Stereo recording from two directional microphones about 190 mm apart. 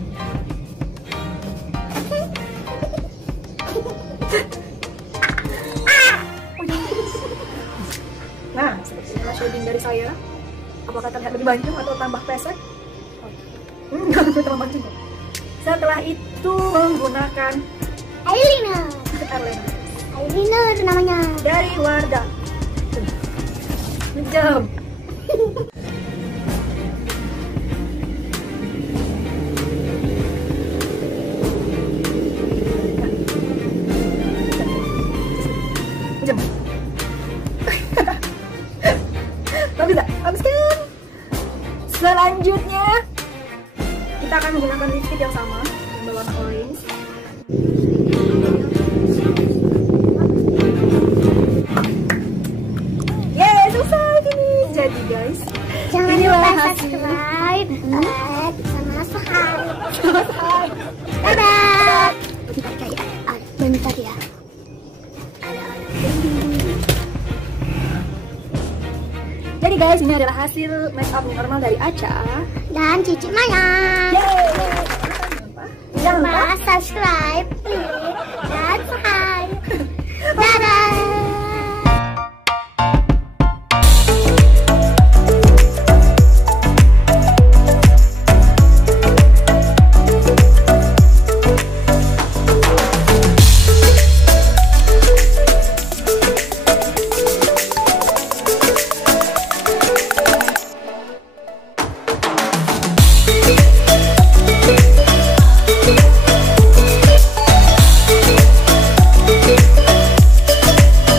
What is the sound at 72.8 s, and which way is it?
A child's voice, 5° left (ahead or behind).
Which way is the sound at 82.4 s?
Centre (ahead or behind).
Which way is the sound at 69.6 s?
20° right (ahead or behind).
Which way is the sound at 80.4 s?
Centre (ahead or behind).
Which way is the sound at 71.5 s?
25° right (ahead or behind).